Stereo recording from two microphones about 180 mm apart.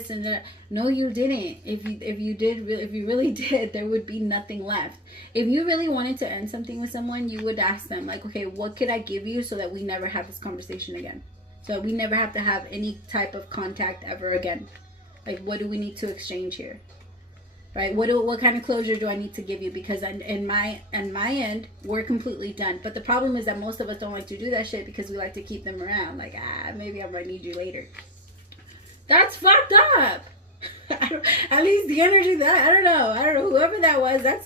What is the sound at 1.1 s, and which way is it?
Speech, 10° right (ahead or behind).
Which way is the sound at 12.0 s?
25° right (ahead or behind).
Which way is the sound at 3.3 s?
25° right (ahead or behind).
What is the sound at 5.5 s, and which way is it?
A woman's voice, 25° right (ahead or behind).